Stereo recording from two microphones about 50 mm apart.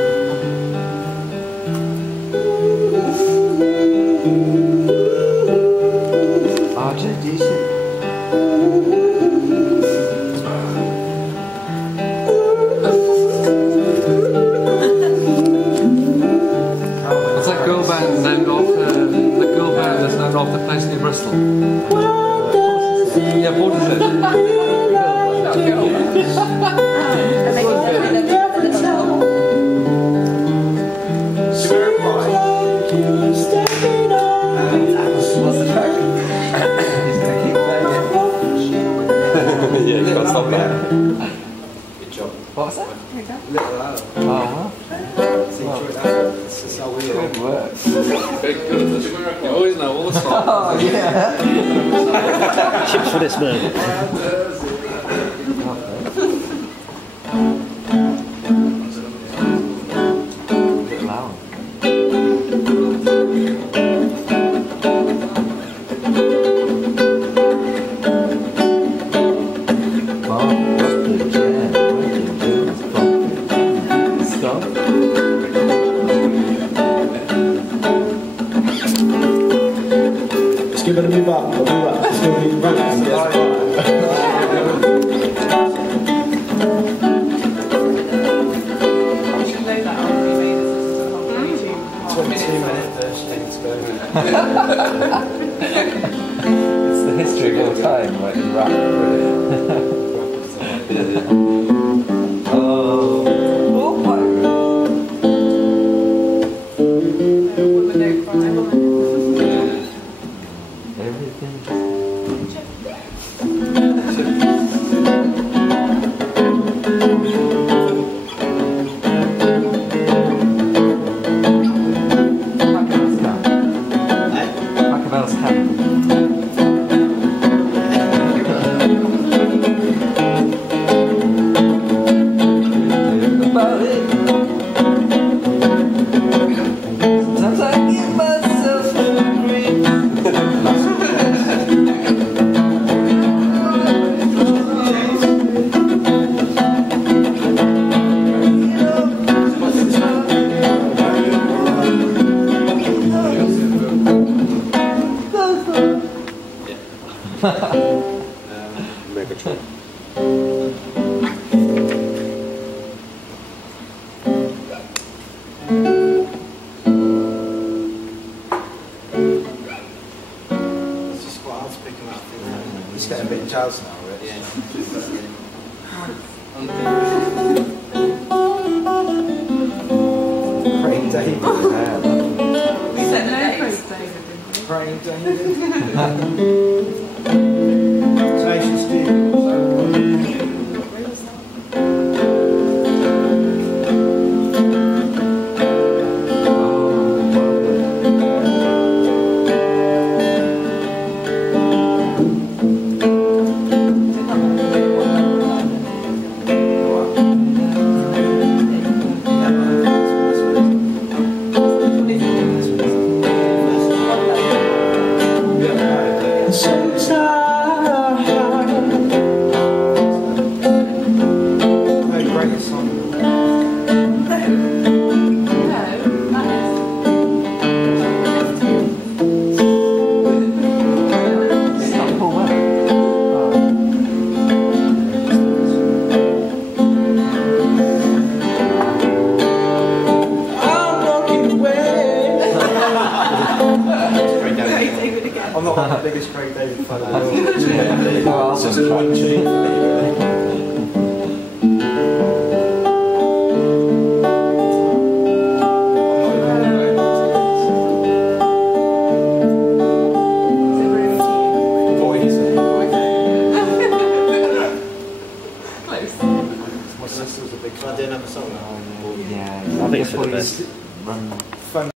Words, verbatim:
Oh, just decent. It's that girl band named after the girl band that's named after the place near Bristol. Yeah, Portishead. Yeah, you got to stop that. Good job. What's that? Little loud. Oh, well. See, enjoy that. This is how we good work. Very good. You always know all the songs. Oh, yeah. Chips for this man. It's going to move up, or move up. It's going to be running. twenty-two minute version It's the history of all time, like in rap. Oh, oh, pirate. Everything. Megatron. It's just quite hard to pick them up. It's getting a bit jazz now, Rich. Yeah. Praying David. We said no David. Praying David. Tenacious D. I'm not like the biggest Craig David fan. Oh, it's just crunchy. My sister's a big fan. I didn't have a song now. Yeah, I think it's for the best.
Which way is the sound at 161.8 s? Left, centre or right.
Left.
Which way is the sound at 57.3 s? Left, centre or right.
Centre.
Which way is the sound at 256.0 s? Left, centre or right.
Left.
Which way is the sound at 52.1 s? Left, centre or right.
Left.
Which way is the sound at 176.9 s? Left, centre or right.
Left.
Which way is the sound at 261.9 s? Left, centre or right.
Left.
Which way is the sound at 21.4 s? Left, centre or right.
Centre.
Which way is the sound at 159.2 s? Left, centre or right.
Left.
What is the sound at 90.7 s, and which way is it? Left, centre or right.
Music, left.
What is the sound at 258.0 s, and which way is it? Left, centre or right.
Music, centre.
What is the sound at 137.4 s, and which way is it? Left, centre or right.
Music, right.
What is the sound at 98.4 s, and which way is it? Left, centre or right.
Speech, centre.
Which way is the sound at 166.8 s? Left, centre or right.
Centre.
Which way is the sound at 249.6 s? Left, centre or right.
Left.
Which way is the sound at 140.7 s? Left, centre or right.
Left.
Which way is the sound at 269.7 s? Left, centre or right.
Left.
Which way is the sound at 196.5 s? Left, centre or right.
Centre.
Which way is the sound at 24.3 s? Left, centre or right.
Centre.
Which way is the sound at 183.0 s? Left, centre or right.
Left.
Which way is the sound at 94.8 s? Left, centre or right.
Left.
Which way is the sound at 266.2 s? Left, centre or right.
Centre.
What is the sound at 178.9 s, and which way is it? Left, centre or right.
Music, left.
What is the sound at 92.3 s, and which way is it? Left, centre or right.
Speech, left.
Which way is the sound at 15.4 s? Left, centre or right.
Centre.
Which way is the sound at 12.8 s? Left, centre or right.
Left.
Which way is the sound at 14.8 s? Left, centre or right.
Left.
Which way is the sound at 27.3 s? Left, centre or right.
Left.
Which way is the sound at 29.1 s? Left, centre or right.
Centre.